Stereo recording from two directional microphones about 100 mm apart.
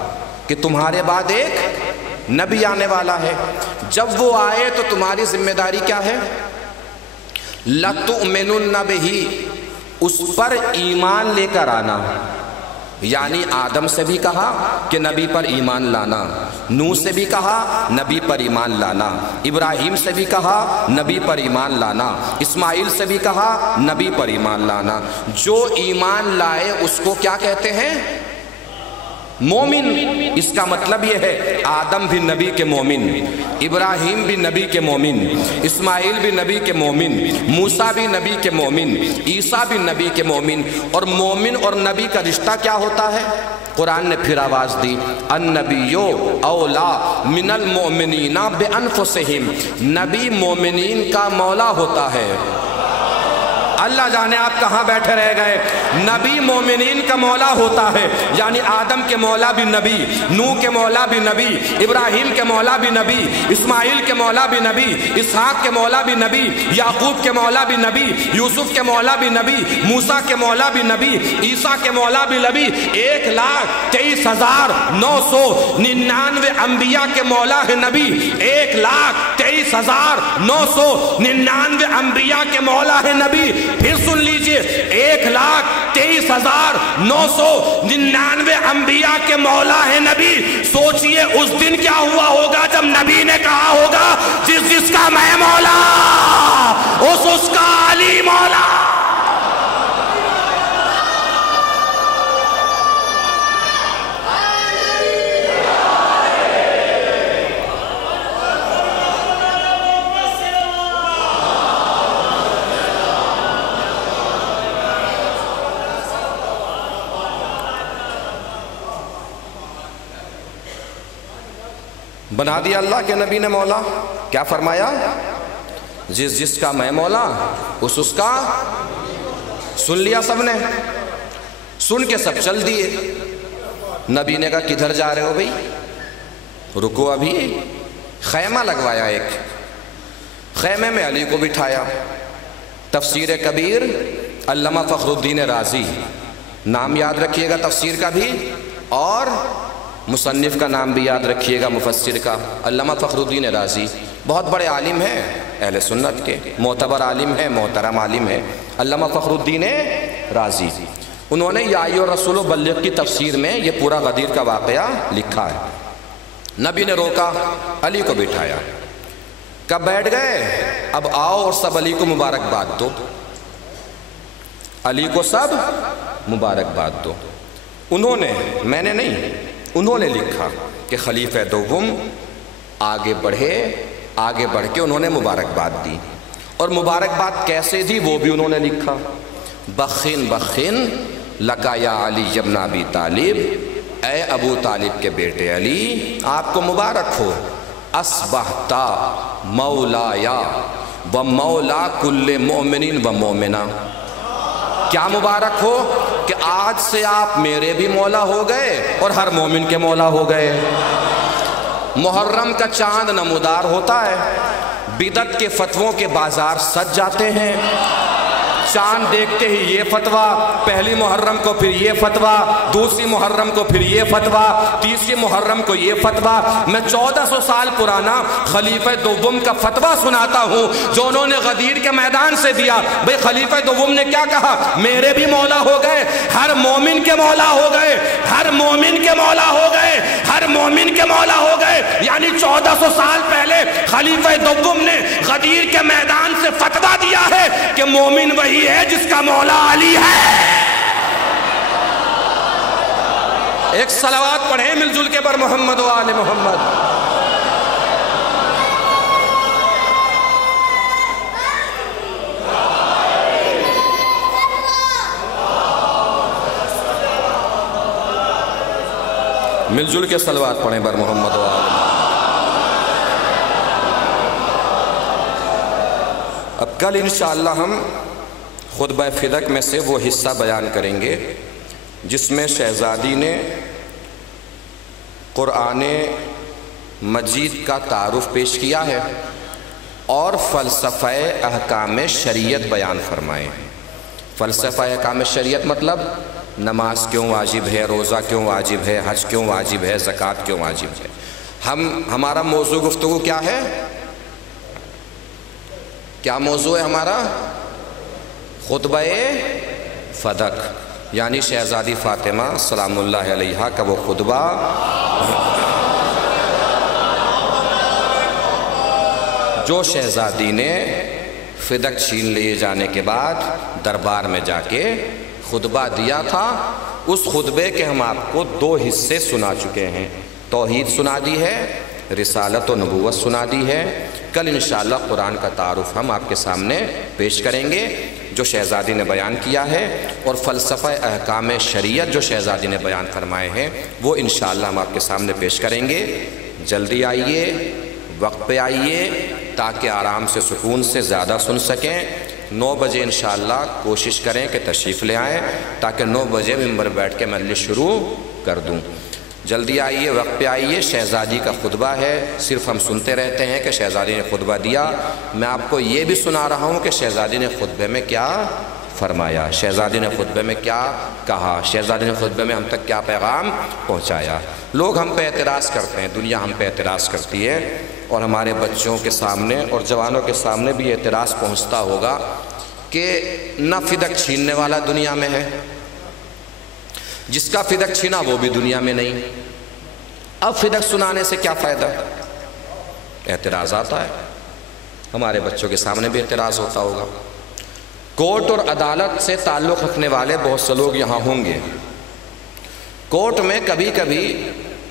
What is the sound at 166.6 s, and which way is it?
A man's voice, 15° left (ahead or behind).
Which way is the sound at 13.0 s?
20° left (ahead or behind).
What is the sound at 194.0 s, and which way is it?
A man's voice, 20° left (ahead or behind).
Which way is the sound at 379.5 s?
30° left (ahead or behind).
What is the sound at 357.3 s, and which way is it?
A man's voice, 25° left (ahead or behind).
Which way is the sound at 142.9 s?
15° left (ahead or behind).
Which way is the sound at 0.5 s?
25° left (ahead or behind).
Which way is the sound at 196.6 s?
10° left (ahead or behind).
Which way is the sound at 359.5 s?
25° left (ahead or behind).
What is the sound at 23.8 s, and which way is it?
A man's voice, 20° left (ahead or behind).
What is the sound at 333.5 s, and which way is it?
A man's voice, 30° left (ahead or behind).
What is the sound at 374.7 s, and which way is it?
A man's voice, 15° left (ahead or behind).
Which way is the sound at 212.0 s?
15° left (ahead or behind).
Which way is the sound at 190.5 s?
25° left (ahead or behind).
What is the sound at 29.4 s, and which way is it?
A man's voice, 15° left (ahead or behind).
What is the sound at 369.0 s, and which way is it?
A man's voice, 25° left (ahead or behind).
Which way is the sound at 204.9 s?
15° left (ahead or behind).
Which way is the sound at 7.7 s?
10° left (ahead or behind).